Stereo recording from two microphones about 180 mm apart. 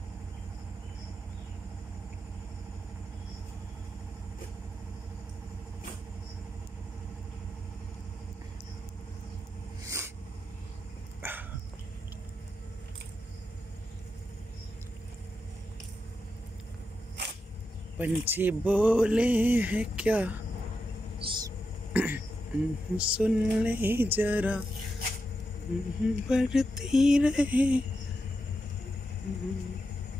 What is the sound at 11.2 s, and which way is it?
Dog, 10° right (ahead or behind).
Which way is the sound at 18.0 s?
10° right (ahead or behind).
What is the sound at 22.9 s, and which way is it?
Speech, 5° right (ahead or behind).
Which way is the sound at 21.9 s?
10° right (ahead or behind).